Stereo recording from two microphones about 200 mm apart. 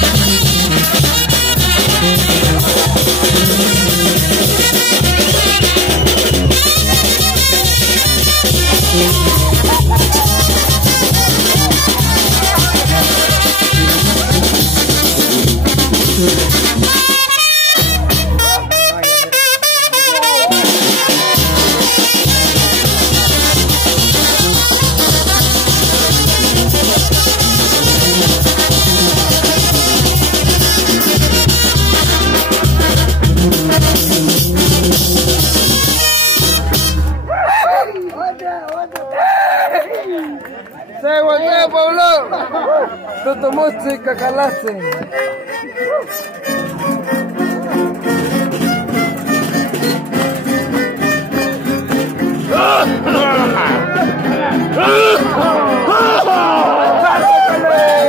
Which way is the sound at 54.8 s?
5° right (ahead or behind).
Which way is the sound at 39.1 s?
15° right (ahead or behind).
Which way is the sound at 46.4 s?
40° left (ahead or behind).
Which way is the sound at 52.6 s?
10° right (ahead or behind).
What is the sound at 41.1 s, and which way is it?
Speech, 20° right (ahead or behind).